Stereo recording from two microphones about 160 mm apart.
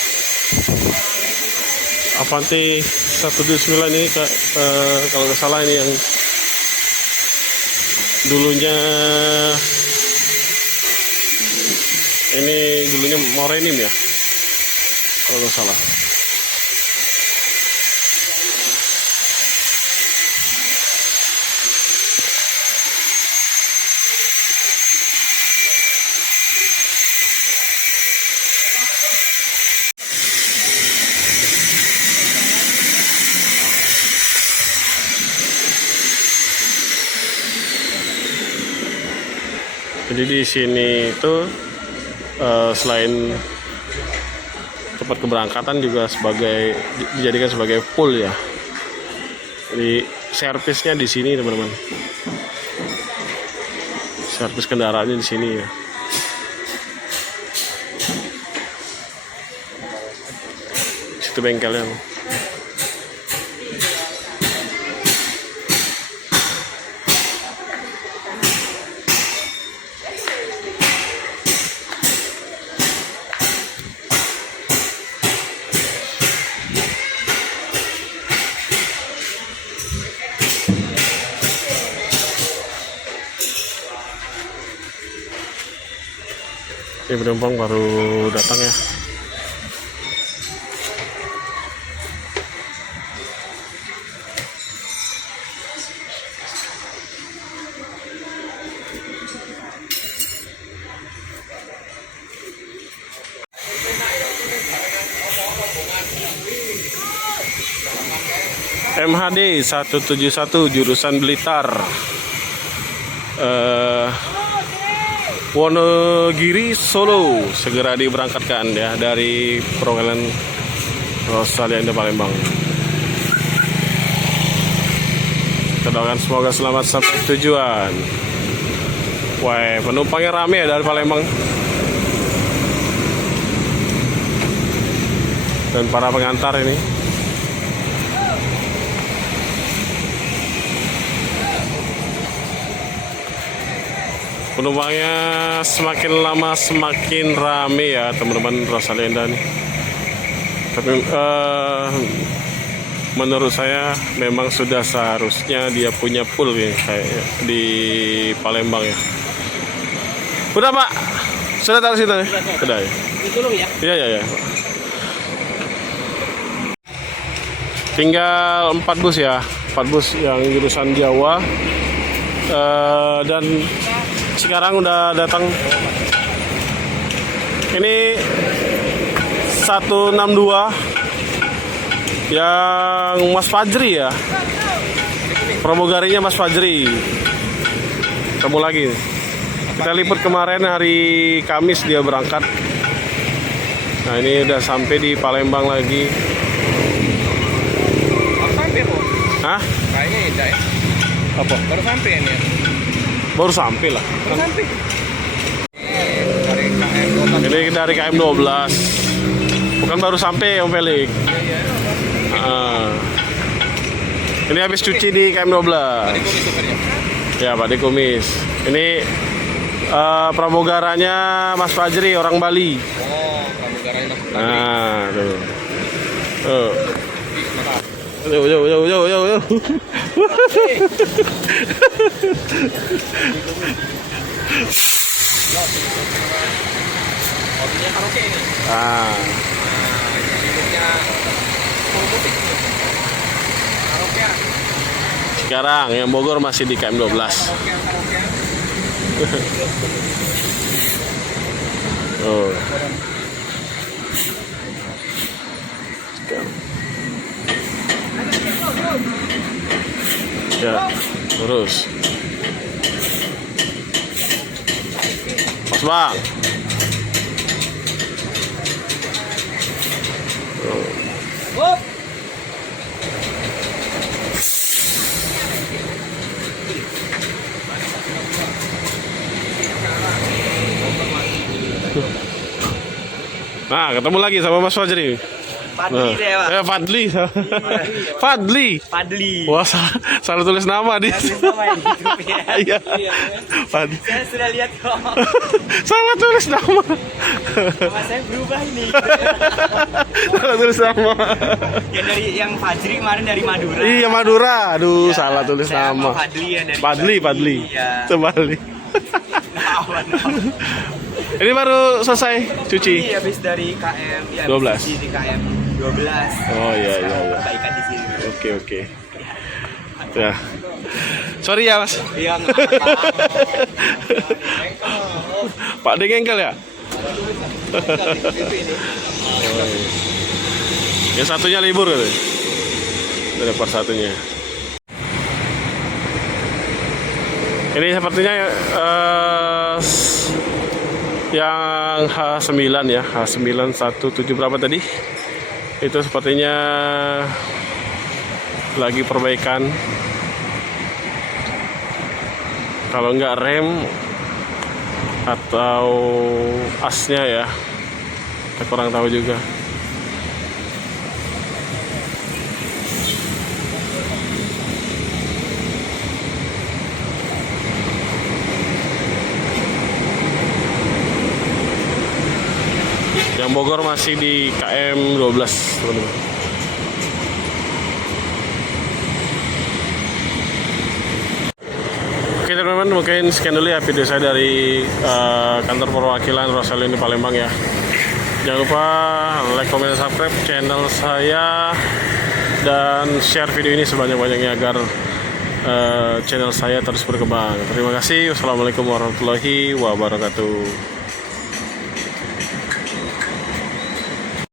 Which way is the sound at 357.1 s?
5° right (ahead or behind).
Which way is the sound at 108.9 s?
20° right (ahead or behind).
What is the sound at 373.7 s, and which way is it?
Speech, 20° left (ahead or behind).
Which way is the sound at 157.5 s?
Centre (ahead or behind).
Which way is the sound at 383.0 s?
Centre (ahead or behind).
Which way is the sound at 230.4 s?
45° right (ahead or behind).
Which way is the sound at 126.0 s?
10° right (ahead or behind).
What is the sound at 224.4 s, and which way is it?
Speech, 5° right (ahead or behind).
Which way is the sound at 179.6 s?
15° right (ahead or behind).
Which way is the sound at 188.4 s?
5° right (ahead or behind).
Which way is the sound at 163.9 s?
10° right (ahead or behind).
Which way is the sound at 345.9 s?
5° right (ahead or behind).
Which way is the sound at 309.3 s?
5° left (ahead or behind).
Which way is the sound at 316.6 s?
10° left (ahead or behind).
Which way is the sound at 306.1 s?
Centre (ahead or behind).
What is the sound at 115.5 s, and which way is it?
Speech, 10° right (ahead or behind).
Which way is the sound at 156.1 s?
Centre (ahead or behind).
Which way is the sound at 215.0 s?
20° right (ahead or behind).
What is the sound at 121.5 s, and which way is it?
Speech, 10° right (ahead or behind).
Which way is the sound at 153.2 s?
10° right (ahead or behind).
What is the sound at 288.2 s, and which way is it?
Speech, 15° left (ahead or behind).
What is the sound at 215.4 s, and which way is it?
Speech, 10° right (ahead or behind).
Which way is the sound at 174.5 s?
20° right (ahead or behind).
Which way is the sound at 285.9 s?
5° right (ahead or behind).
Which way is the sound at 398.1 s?
Centre (ahead or behind).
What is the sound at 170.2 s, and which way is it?
Speech, 30° right (ahead or behind).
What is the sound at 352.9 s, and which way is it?
Speech, 5° right (ahead or behind).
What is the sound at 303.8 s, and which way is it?
Speech, 15° left (ahead or behind).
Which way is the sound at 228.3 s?
5° right (ahead or behind).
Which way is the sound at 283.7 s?
10° left (ahead or behind).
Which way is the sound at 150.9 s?
10° right (ahead or behind).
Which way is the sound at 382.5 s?
10° left (ahead or behind).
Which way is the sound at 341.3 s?
10° right (ahead or behind).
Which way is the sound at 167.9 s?
5° right (ahead or behind).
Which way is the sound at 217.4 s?
5° right (ahead or behind).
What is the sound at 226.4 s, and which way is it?
Speech, 5° right (ahead or behind).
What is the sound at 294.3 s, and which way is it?
A man's voice, 5° right (ahead or behind).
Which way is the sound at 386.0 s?
15° left (ahead or behind).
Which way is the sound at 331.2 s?
Centre (ahead or behind).